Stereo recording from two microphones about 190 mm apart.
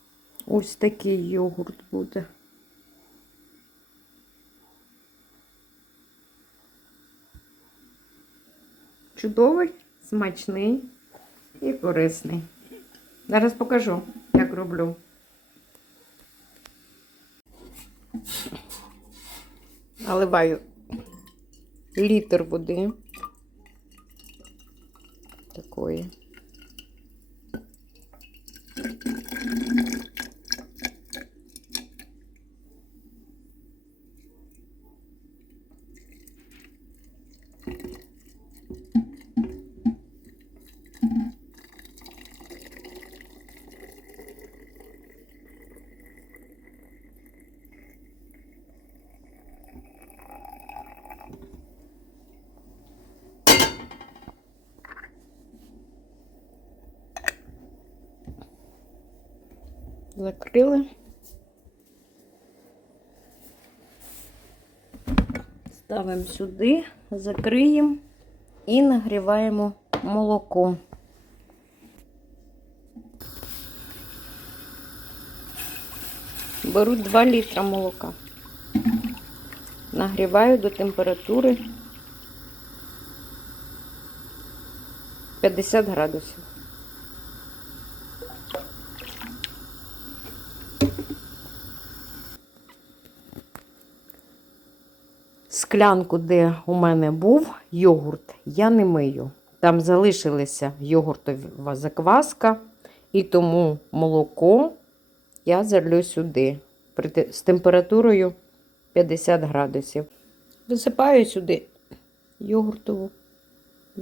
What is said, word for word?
Ось такий йогурт буде. Чудовий, смачний і корисний. Зараз покажу, як роблю. Наливаю літр води. Такої. Закрили. Ставимо сюди, закриємо і нагріваємо молоко. Беру два літра молока. Нагріваю до температури п'ятдесят градусів. Склянку, де у мене був йогурт, я не мию. Там залишилася йогуртова закваска, і тому молоко я залью сюди з температурою п'ятдесят градусів. Висипаю сюди йогуртову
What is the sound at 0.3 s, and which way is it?
Speech, 10° left (ahead or behind).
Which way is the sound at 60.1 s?
5° left (ahead or behind).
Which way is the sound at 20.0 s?
5° left (ahead or behind).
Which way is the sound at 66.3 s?
10° left (ahead or behind).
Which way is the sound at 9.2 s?
15° left (ahead or behind).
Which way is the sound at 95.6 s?
Centre (ahead or behind).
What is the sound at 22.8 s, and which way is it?
Drip, centre (ahead or behind).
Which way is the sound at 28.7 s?
15° left (ahead or behind).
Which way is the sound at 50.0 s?
5° left (ahead or behind).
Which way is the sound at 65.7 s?
15° left (ahead or behind).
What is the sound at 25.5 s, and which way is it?
Speech, 5° left (ahead or behind).